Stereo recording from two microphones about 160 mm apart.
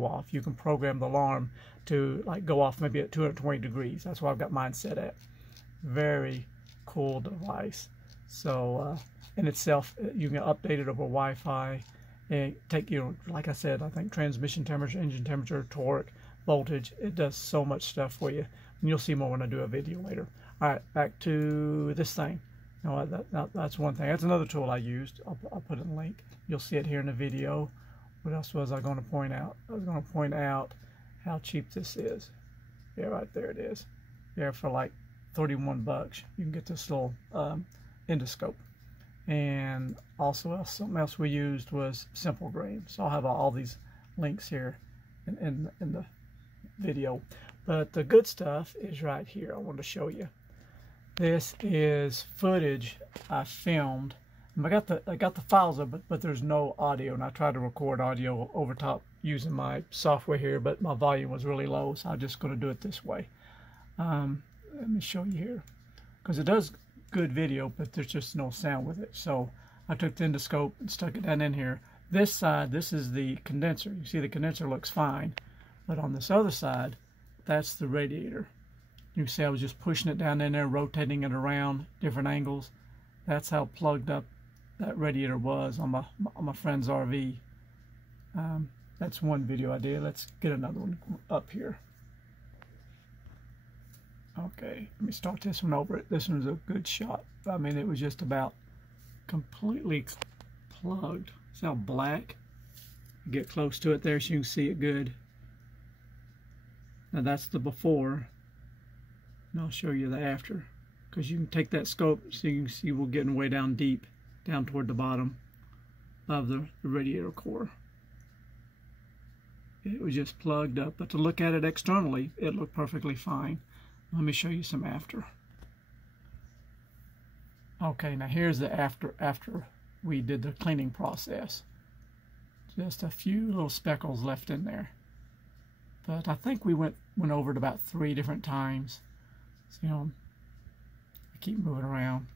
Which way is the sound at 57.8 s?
5° right (ahead or behind).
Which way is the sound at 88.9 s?
15° right (ahead or behind).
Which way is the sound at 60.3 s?
10° right (ahead or behind).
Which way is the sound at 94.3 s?
5° right (ahead or behind).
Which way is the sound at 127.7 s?
10° right (ahead or behind).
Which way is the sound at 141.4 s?
5° right (ahead or behind).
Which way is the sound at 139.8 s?
5° right (ahead or behind).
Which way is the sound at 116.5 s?
5° left (ahead or behind).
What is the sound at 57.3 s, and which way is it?
Speech, 5° left (ahead or behind).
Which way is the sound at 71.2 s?
Centre (ahead or behind).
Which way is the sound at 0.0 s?
Centre (ahead or behind).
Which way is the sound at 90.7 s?
Centre (ahead or behind).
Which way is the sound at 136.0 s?
5° right (ahead or behind).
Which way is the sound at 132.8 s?
10° right (ahead or behind).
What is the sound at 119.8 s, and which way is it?
Speech, centre (ahead or behind).